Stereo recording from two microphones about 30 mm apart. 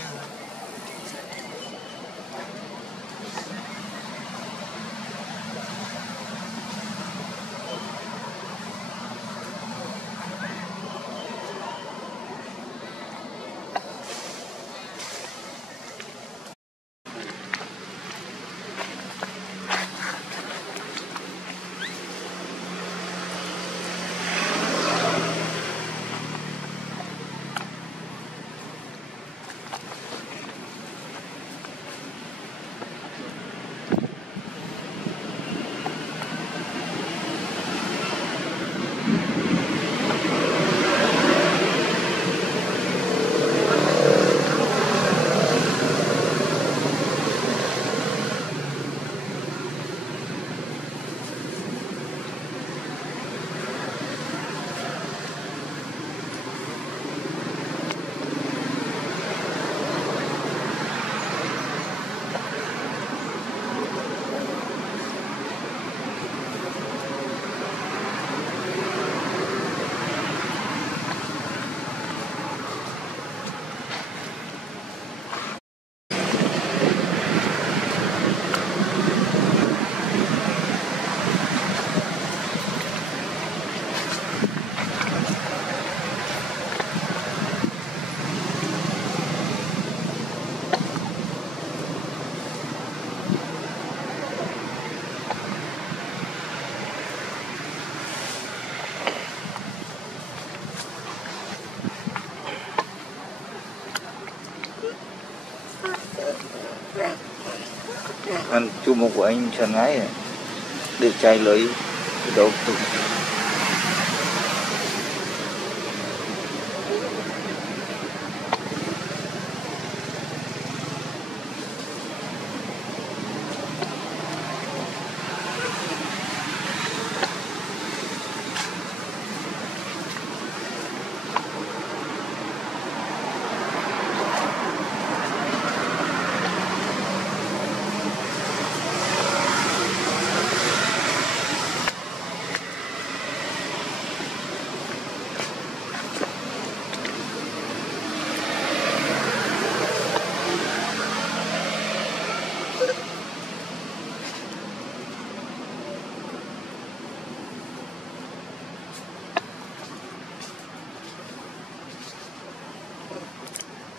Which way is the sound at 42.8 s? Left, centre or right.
Centre.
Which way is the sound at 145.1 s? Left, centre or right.
Centre.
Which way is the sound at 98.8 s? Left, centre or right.
Centre.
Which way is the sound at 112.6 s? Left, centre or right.
Centre.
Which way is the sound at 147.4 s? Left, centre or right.
Centre.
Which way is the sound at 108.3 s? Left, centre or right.
Centre.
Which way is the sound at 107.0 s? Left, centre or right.
Centre.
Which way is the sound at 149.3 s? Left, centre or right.
Centre.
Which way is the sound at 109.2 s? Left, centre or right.
Centre.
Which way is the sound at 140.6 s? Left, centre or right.
Centre.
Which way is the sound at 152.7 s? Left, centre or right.
Centre.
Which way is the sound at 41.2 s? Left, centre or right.
Centre.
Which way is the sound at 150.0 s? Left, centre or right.
Centre.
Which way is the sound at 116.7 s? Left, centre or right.
Centre.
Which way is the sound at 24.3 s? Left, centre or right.
Right.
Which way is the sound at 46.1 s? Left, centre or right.
Centre.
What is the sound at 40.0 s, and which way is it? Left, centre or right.
Train, centre.